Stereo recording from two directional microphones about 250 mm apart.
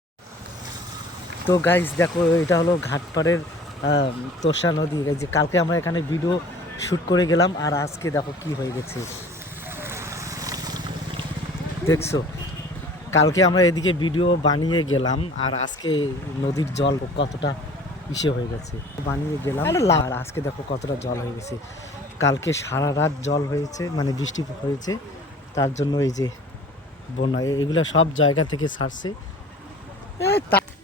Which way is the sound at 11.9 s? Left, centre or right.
Centre.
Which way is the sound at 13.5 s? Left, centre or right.
Centre.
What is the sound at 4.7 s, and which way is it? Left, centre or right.
Speech, centre.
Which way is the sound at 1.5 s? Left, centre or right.
Centre.